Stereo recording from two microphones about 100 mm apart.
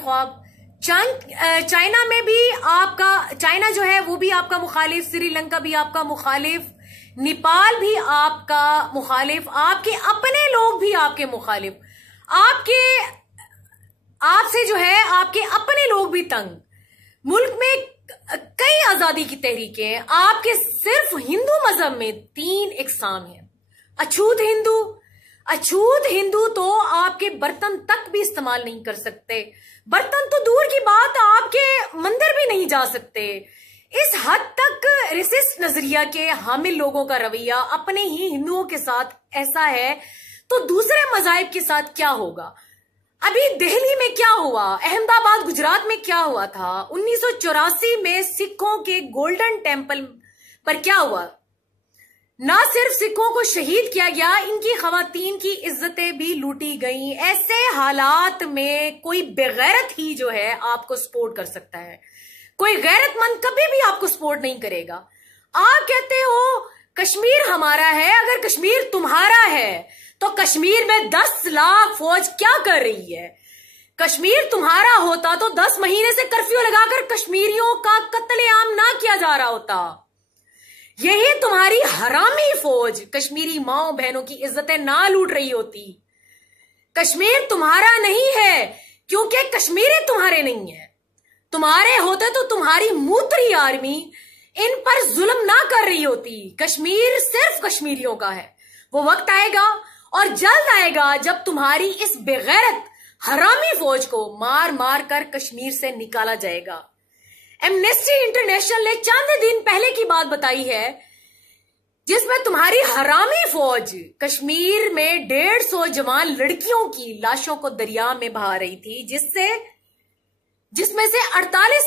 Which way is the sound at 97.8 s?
Centre (ahead or behind).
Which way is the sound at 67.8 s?
10° right (ahead or behind).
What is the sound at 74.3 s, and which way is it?
Speech, 15° left (ahead or behind).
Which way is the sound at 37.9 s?
20° left (ahead or behind).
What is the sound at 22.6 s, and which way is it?
A woman's voice, 10° right (ahead or behind).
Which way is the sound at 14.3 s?
Centre (ahead or behind).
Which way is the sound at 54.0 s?
15° left (ahead or behind).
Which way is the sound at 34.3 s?
15° left (ahead or behind).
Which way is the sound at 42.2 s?
Centre (ahead or behind).